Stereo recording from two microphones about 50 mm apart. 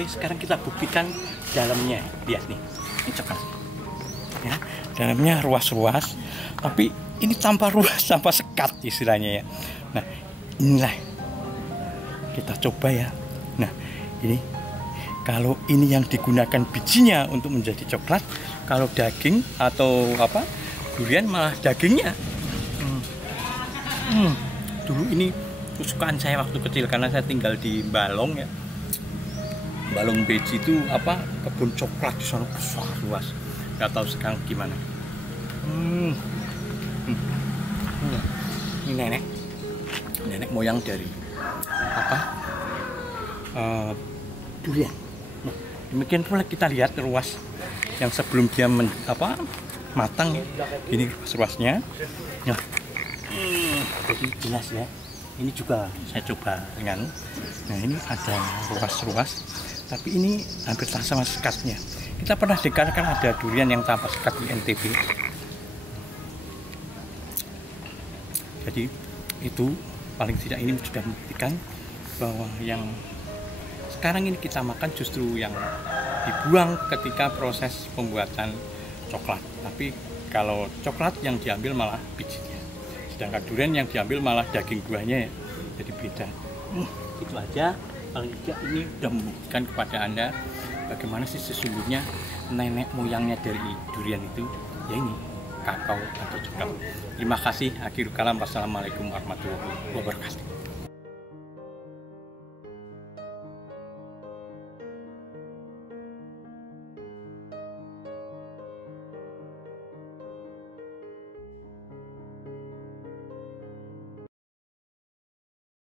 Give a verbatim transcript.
Sekarang kita buktikan dalamnya. Lihat nih, ini coklat. Ya, dalamnya ruas-ruas, tapi ini tanpa ruas, tanpa sekat istilahnya ya. Nah, inilah kita coba ya. Nah, ini kalau ini yang digunakan bijinya untuk menjadi coklat, kalau daging atau apa durian malah dagingnya. Hmm. Hmm. Dulu ini kesukaan saya waktu kecil karena saya tinggal di Balong ya. Balong Beji itu apa kebun coklat di sana besar luas. Gak tahu sekarang gimana. Hmm. Hmm. Ini nenek, nenek moyang dari apa uh, durian. Nah, demikian pula kita lihat ruas yang sebelum dia men, apa matang ya. Ini ruas-ruasnya. Nah, hmm. Jadi jelas ya. Ini juga saya coba dengan. Nah, ini ada ruas-ruas. Tapi ini hampir sama sekatnya. Kita pernah dengar kan ada durian yang tanpa sekat di N T B. Jadi itu paling tidak ini sudah membuktikan bahwa yang sekarang ini kita makan justru yang dibuang ketika proses pembuatan coklat. Tapi kalau coklat yang diambil malah bijinya. Sedangkan durian yang diambil malah daging buahnya ya. Jadi beda. Hmm, itu aja. Paling tidak ini sudah membuktikan kepada Anda bagaimana sih sesungguhnya nenek moyangnya dari durian itu, ya ini kakao atau coklat. Terima kasih. Akhirul kalam. Wassalamualaikum warahmatullahi wabarakatuh.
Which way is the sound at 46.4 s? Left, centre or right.
Centre.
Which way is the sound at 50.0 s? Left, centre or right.
Centre.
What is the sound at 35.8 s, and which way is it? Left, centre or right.
Speech, centre.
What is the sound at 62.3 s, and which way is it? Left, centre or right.
Speech, centre.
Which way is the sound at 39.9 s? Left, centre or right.
Centre.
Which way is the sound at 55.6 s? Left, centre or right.
Centre.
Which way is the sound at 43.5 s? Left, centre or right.
Centre.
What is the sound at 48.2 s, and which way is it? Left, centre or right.
Speech, left.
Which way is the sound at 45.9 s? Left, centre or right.
Centre.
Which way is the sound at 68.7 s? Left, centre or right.
Centre.